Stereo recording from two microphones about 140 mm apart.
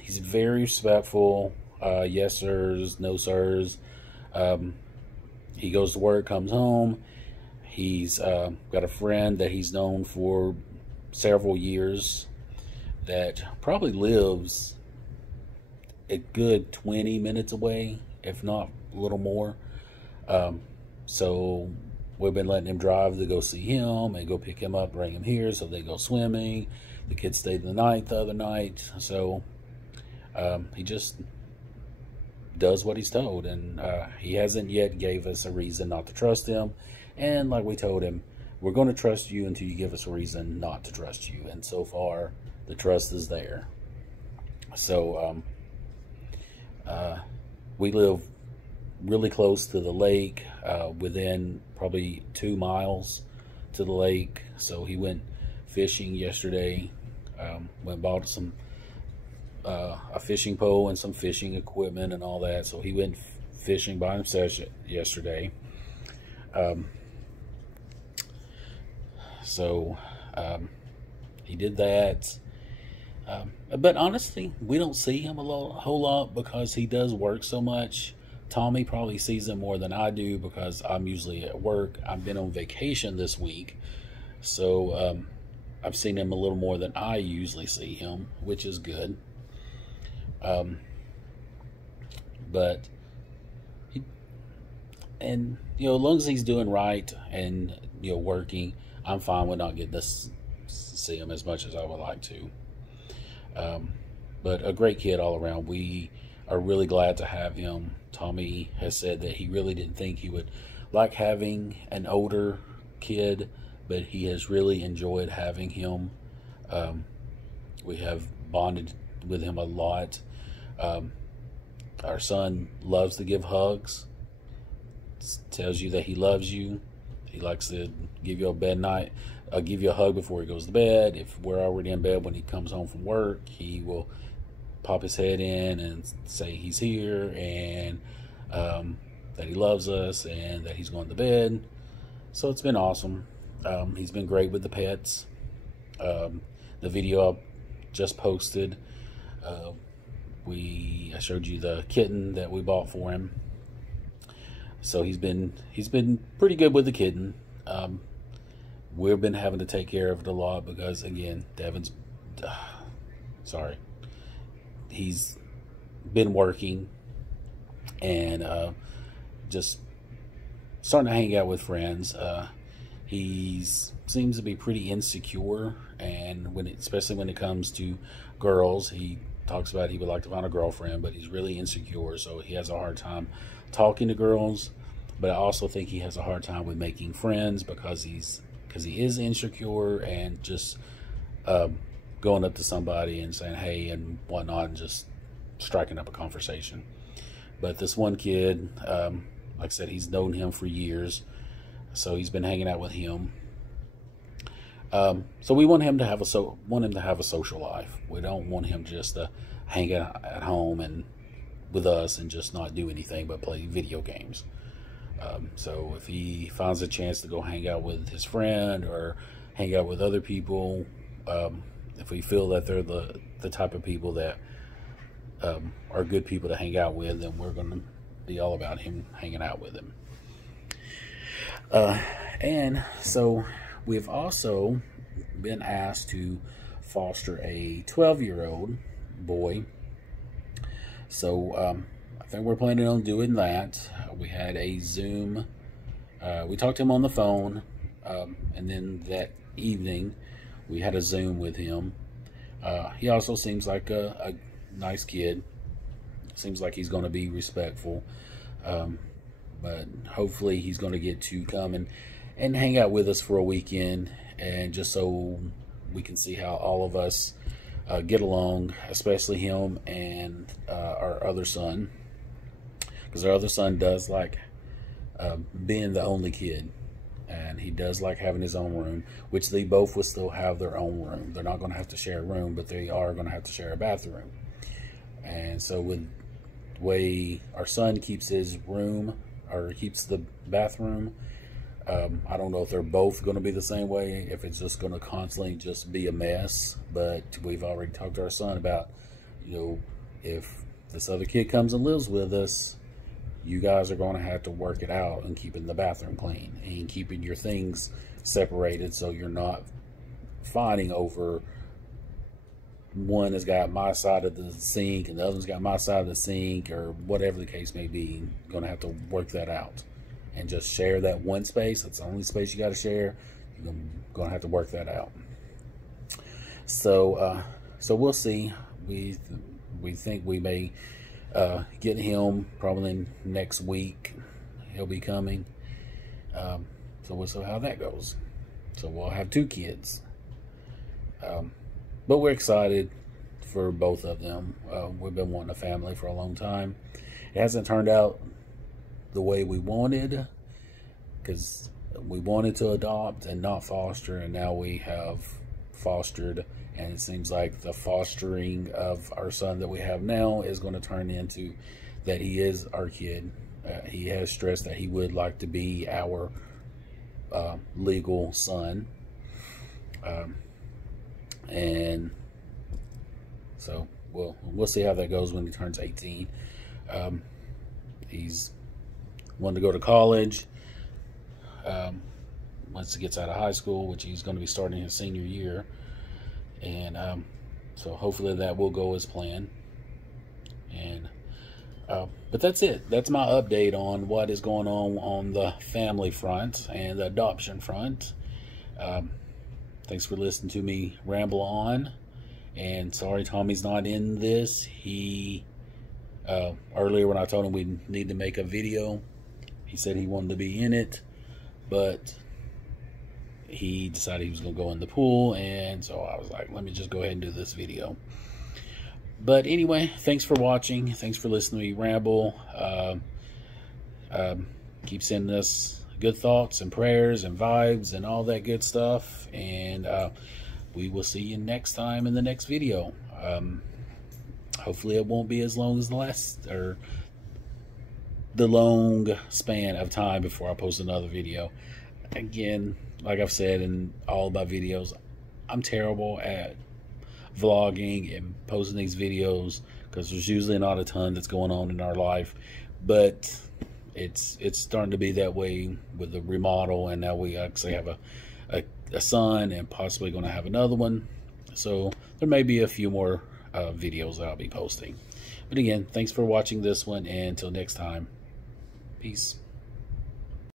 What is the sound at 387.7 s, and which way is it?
Speech, 10° right (ahead or behind).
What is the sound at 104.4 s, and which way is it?
Speech, 10° right (ahead or behind).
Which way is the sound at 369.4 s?
15° right (ahead or behind).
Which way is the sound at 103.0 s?
10° right (ahead or behind).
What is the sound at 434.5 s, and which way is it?
Speech, 10° right (ahead or behind).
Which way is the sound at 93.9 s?
5° right (ahead or behind).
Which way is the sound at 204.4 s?
10° right (ahead or behind).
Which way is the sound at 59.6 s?
10° right (ahead or behind).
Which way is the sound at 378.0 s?
10° right (ahead or behind).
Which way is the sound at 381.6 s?
5° right (ahead or behind).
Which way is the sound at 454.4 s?
10° right (ahead or behind).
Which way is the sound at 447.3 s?
5° right (ahead or behind).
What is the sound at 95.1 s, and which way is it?
Speech, 10° right (ahead or behind).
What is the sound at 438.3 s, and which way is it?
Speech, 10° right (ahead or behind).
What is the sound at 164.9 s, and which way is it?
Speech, 10° right (ahead or behind).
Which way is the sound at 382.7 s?
5° right (ahead or behind).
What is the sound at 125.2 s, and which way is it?
Speech, 5° right (ahead or behind).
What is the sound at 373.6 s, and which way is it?
Speech, 15° right (ahead or behind).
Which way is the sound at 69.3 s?
10° right (ahead or behind).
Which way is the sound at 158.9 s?
10° right (ahead or behind).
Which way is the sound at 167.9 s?
15° right (ahead or behind).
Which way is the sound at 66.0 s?
15° right (ahead or behind).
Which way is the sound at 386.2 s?
10° right (ahead or behind).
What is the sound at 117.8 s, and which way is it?
Speech, 10° right (ahead or behind).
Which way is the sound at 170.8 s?
15° right (ahead or behind).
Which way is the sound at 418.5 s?
10° right (ahead or behind).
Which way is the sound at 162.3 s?
10° right (ahead or behind).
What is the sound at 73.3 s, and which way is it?
Speech, 10° right (ahead or behind).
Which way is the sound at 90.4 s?
10° right (ahead or behind).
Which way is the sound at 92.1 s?
10° right (ahead or behind).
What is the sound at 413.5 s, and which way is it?
Speech, 10° right (ahead or behind).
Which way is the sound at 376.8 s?
10° right (ahead or behind).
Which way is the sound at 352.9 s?
15° right (ahead or behind).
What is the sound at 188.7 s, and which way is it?
Speech, 10° right (ahead or behind).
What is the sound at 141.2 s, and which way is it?
Speech, 10° right (ahead or behind).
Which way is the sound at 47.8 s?
15° right (ahead or behind).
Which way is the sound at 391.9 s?
15° right (ahead or behind).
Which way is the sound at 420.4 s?
15° right (ahead or behind).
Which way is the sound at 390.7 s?
10° right (ahead or behind).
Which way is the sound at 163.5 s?
10° right (ahead or behind).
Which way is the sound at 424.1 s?
10° right (ahead or behind).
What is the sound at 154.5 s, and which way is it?
Speech, 10° right (ahead or behind).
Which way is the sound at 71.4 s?
10° right (ahead or behind).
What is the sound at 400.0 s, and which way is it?
Speech, 10° right (ahead or behind).